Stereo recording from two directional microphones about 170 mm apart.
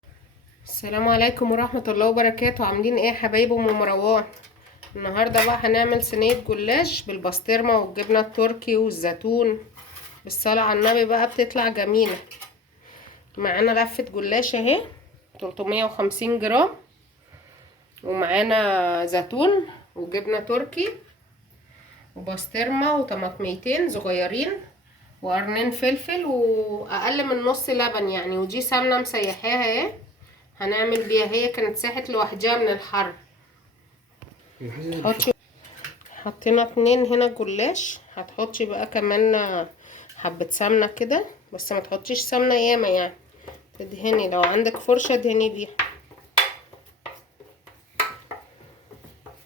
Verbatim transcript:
السلام عليكم ورحمة الله وبركاته. عاملين ايه يا حبايب ام مروان؟ النهارده بقى هنعمل صينيه جلاش بالبسطرمه والجبنه التركي والزيتون. بالصلاه على النبي بقى بتطلع جميله. معانا لفه جلاش اهي تلتمية وخمسين جرام، ومعانا زيتون وجبنه تركي وبسطرمه وطماطميتين صغيرين وقرنين فلفل واقل من نص لبن يعني، ودي سمنه مسيحاها اهي هنعمل بيها. هي كانت ساحت لوحدها من الحر. حطينا اتنين هنا جلاش، هتحطي بقى كمان حبه سمنه كده، بس ما تحطيش سمنه ياما يعني، تدهني لو عندك فرشه دهني بيها.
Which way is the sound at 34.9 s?
50° left (ahead or behind).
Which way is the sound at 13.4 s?
65° left (ahead or behind).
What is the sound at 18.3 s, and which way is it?
Speech, centre (ahead or behind).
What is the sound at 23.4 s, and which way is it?
Speech, 10° left (ahead or behind).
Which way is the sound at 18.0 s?
20° right (ahead or behind).